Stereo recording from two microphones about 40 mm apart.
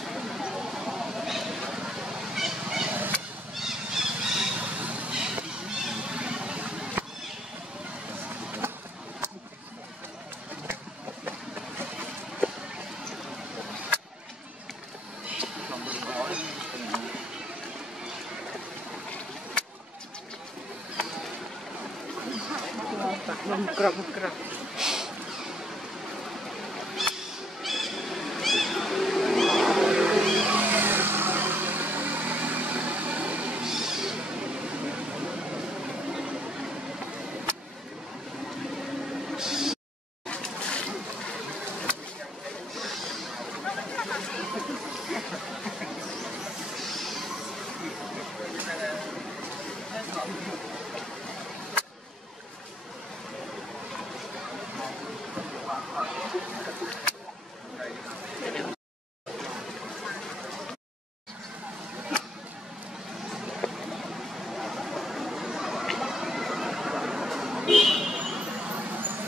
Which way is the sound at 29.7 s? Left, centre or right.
Centre.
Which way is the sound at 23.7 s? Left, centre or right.
Centre.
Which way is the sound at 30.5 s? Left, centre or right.
Right.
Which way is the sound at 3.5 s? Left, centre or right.
Centre.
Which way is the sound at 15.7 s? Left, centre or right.
Right.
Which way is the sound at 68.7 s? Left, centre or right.
Right.